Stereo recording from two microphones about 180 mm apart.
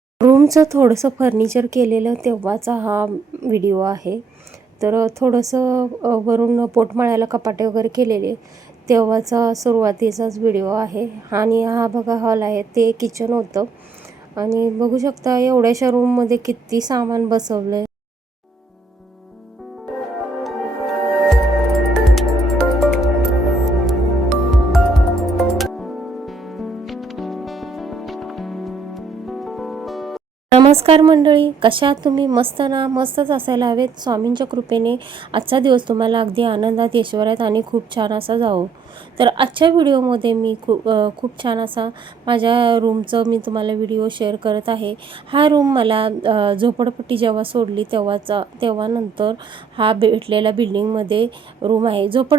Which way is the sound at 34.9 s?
30° right (ahead or behind).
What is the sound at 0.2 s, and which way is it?
A woman's voice, 20° right (ahead or behind).